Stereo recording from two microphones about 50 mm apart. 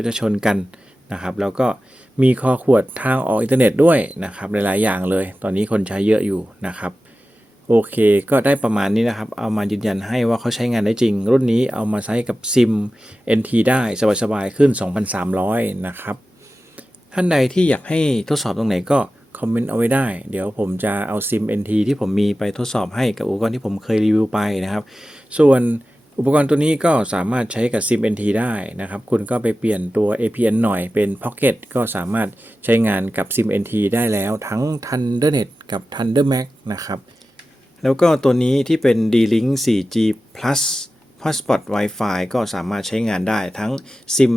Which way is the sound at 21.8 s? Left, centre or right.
Centre.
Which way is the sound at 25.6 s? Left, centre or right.
Right.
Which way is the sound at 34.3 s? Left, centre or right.
Right.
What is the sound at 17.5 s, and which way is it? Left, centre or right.
Speech, left.